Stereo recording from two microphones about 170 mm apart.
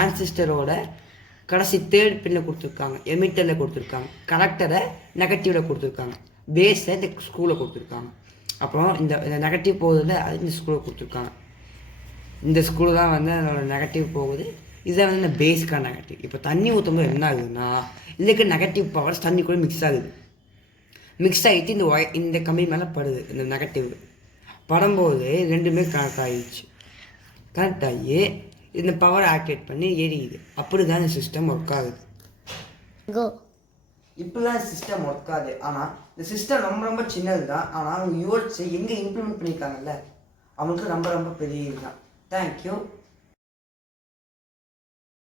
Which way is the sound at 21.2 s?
55° left (ahead or behind).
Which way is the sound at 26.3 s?
Centre (ahead or behind).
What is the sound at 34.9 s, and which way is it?
Speech, 15° left (ahead or behind).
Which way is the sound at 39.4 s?
5° left (ahead or behind).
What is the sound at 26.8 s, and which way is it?
Whispering, centre (ahead or behind).